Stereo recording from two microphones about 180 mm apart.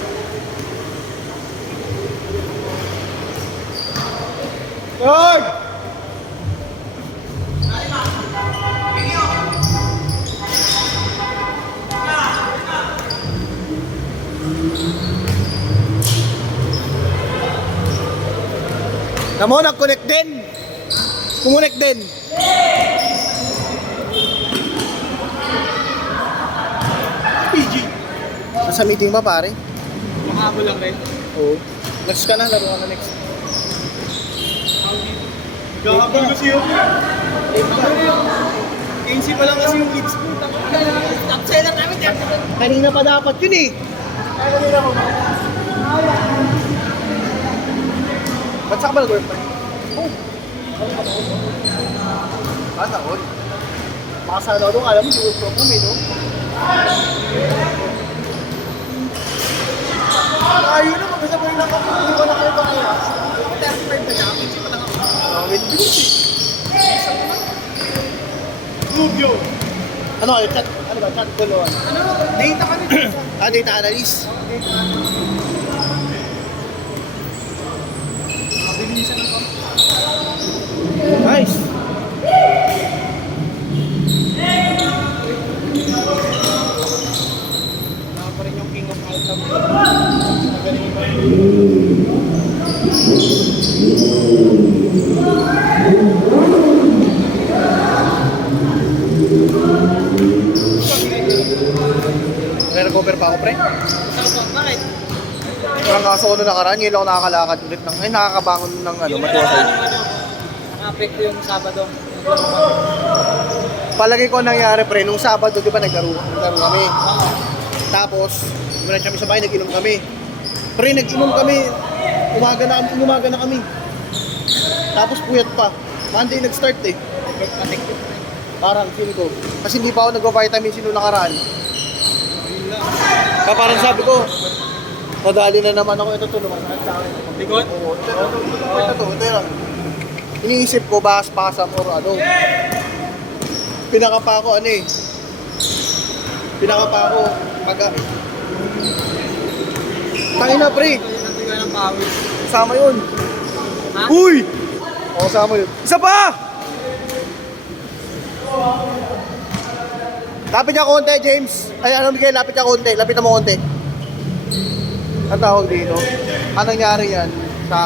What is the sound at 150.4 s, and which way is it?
Speech, 15° left (ahead or behind).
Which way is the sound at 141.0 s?
5° right (ahead or behind).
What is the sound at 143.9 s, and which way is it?
Speech, 35° left (ahead or behind).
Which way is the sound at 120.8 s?
40° left (ahead or behind).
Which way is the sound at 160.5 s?
20° right (ahead or behind).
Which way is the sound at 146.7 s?
50° left (ahead or behind).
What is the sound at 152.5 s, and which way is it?
Speech, 15° right (ahead or behind).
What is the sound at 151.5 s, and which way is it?
Vehicle, 10° left (ahead or behind).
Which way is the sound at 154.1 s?
10° right (ahead or behind).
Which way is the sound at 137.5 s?
5° right (ahead or behind).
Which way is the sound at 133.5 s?
40° right (ahead or behind).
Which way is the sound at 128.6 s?
35° left (ahead or behind).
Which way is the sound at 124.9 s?
50° left (ahead or behind).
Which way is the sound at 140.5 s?
25° right (ahead or behind).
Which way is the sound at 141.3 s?
10° left (ahead or behind).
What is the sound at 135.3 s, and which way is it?
Speech, 40° right (ahead or behind).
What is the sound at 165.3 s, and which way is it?
Speech, 10° right (ahead or behind).